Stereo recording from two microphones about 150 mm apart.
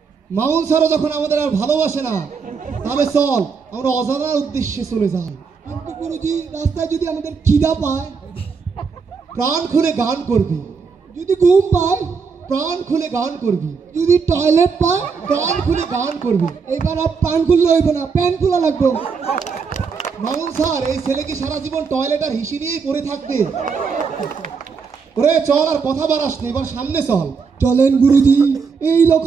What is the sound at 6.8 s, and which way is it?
Speech, 20° left (ahead or behind).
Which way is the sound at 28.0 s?
15° right (ahead or behind).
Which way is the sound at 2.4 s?
60° right (ahead or behind).